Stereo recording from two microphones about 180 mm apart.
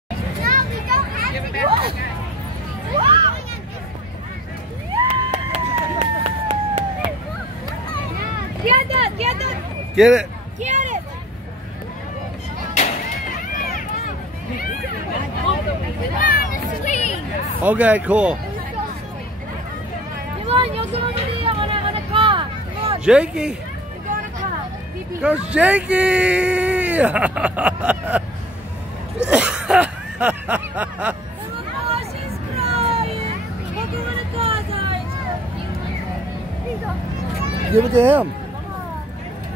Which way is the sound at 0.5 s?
50° right (ahead or behind).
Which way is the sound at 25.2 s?
5° right (ahead or behind).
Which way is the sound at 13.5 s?
50° left (ahead or behind).